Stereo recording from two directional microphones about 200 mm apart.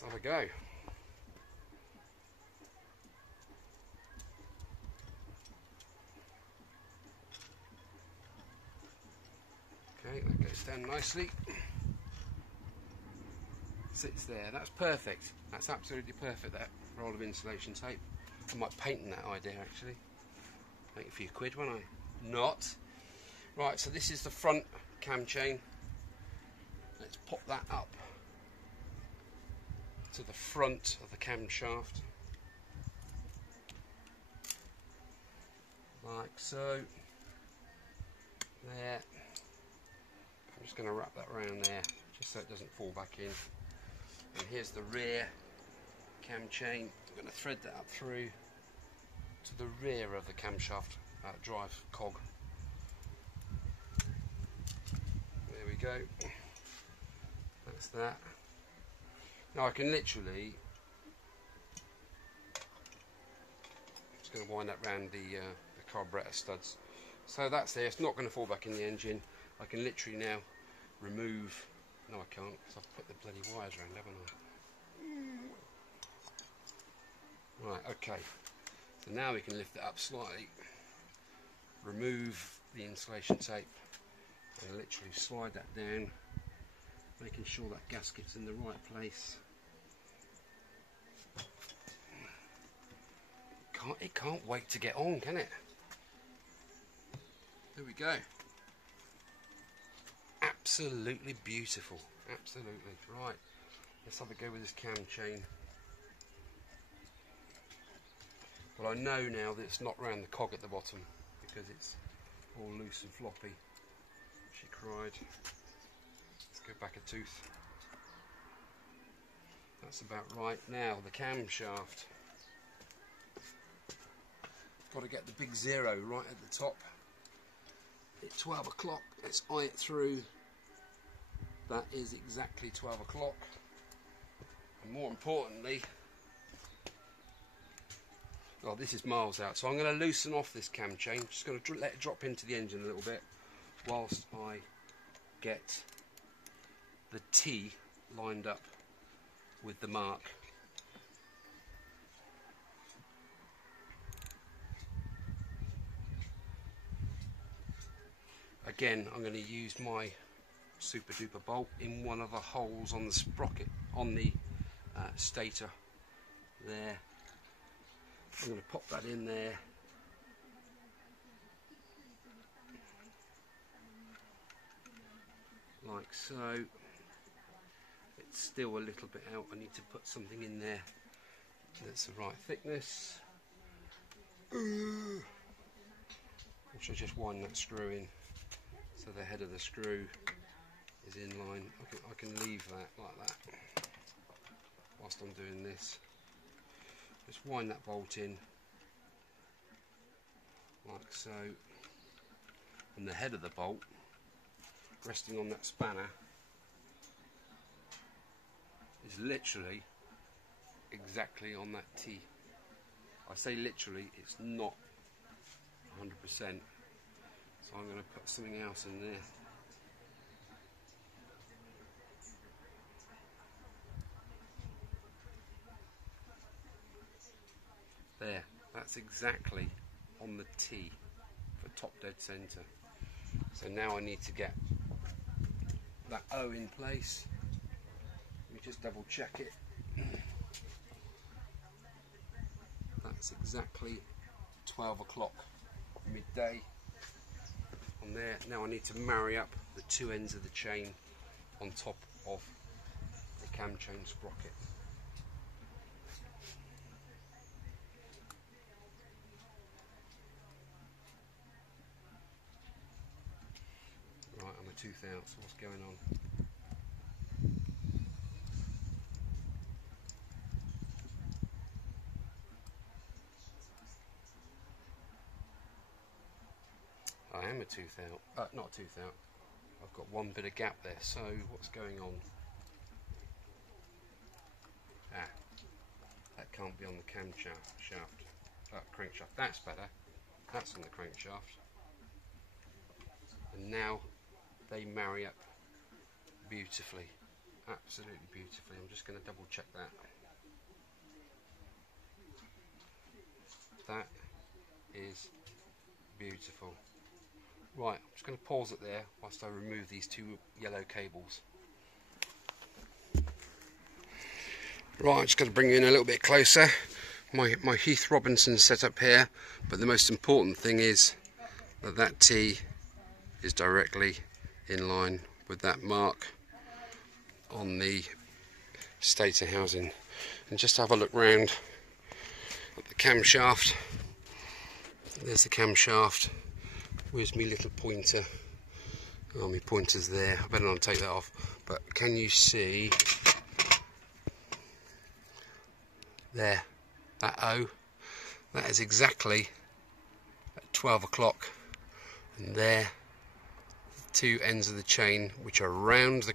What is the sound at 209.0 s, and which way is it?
Speech, 10° right (ahead or behind).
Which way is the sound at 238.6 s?
15° left (ahead or behind).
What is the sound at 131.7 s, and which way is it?
Speech, 20° left (ahead or behind).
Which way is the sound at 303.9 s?
Centre (ahead or behind).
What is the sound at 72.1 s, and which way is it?
Speech, 5° left (ahead or behind).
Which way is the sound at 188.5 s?
10° right (ahead or behind).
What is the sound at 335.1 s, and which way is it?
Speech, 5° left (ahead or behind).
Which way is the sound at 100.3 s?
5° left (ahead or behind).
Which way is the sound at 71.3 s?
5° left (ahead or behind).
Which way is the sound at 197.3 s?
5° right (ahead or behind).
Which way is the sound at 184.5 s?
Centre (ahead or behind).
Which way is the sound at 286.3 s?
5° left (ahead or behind).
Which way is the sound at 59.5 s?
10° left (ahead or behind).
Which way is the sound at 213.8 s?
10° right (ahead or behind).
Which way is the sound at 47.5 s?
5° left (ahead or behind).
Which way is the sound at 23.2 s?
Centre (ahead or behind).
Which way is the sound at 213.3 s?
10° right (ahead or behind).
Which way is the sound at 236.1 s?
10° left (ahead or behind).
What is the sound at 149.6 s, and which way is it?
Tick-tock, 5° right (ahead or behind).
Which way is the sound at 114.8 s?
5° left (ahead or behind).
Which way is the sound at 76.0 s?
15° left (ahead or behind).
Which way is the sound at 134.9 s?
Centre (ahead or behind).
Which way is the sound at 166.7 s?
5° right (ahead or behind).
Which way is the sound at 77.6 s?
5° left (ahead or behind).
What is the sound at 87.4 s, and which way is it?
Speech, 10° left (ahead or behind).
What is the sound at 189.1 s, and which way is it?
Speech, 5° right (ahead or behind).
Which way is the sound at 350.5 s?
5° left (ahead or behind).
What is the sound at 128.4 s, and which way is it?
Speech, 20° left (ahead or behind).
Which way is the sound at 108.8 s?
10° left (ahead or behind).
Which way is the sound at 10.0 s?
10° left (ahead or behind).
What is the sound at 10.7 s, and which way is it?
Speech, centre (ahead or behind).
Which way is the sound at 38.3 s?
10° left (ahead or behind).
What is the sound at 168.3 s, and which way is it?
Speech, 10° right (ahead or behind).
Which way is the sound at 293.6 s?
Centre (ahead or behind).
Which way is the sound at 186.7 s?
Centre (ahead or behind).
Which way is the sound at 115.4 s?
10° right (ahead or behind).